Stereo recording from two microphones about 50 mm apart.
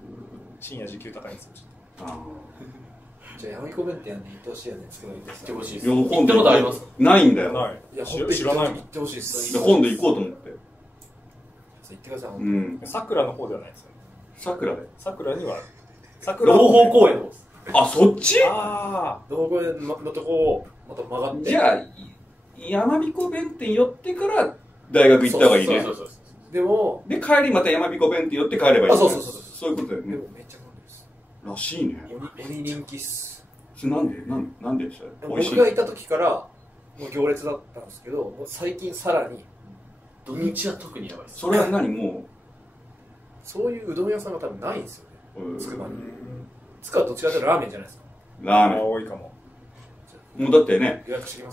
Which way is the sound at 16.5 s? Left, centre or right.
Right.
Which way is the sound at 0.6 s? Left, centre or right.
Left.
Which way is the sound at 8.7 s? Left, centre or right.
Right.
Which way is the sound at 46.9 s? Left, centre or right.
Right.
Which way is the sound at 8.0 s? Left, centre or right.
Left.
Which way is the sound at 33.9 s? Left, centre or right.
Left.